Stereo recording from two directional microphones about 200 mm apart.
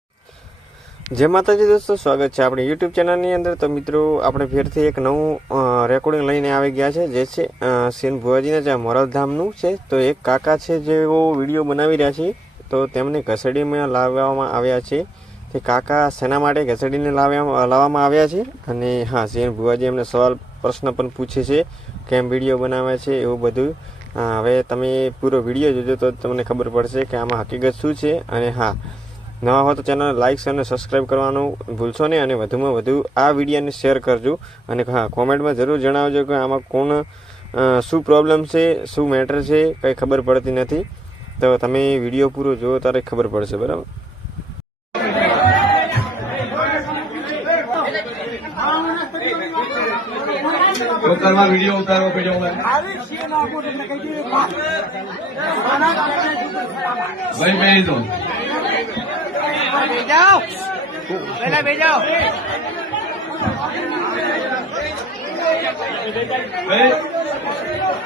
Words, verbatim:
जय माताजी दोस्तों, स्वागत है अपनी यूट्यूब चैनल ની અંદર। तो मित्रों આપણે ફેરથી એક નવું રેકોર્ડિંગ લઈને આવી ગયા છે, જે છે સેન ભુવાજીના જે મોરલધામનું છે। તો એક કાકા છે જેઓ વિડીયો બનાવી રહ્યા છે, તો તેમને ઘસડીમાં લાવવામાં આવ્યા છે। તે કાકા સેના માટે ઘસડીને લાવવામાં આવ્યા છે અને હા, સેન ભુવાજી એમને સવાલ પ્રશ્ન પણ પૂછે છે, કેમ વિડીયો બનાવે છે એવું બધું। હવે તમે પૂરો વિડીયો જોજો તો તમને ખબર પડશે કે આમાં હકીકત શું છે। અને હા, नवा हो तो चैनल लाइक और सब्सक्राइब करवानो भूलशो नहीं और वधु में वधु आ विडियो ने शेर करजो। और हाँ, कॉमेंट में जरूर जणावजो कि आमां कोण शू प्रॉब्लम है, शू मैटर है, कई खबर पड़ती नहीं। तो तमे विडियो पूरो जो तारे खबर पड़शे, बराबर। वीडियो उतारो पेड़ो भाई मैं तो भेजाओ पहला भेजाओ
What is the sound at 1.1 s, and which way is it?
Speech, centre (ahead or behind).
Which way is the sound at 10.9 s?
25° right (ahead or behind).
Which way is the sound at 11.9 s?
5° left (ahead or behind).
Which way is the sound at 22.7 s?
5° left (ahead or behind).